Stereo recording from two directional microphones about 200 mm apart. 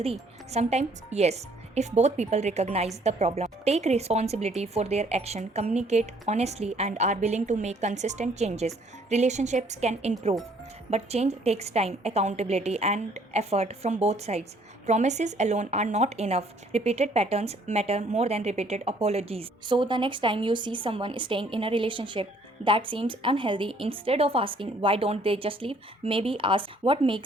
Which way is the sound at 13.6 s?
30° right (ahead or behind).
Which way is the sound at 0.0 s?
30° right (ahead or behind).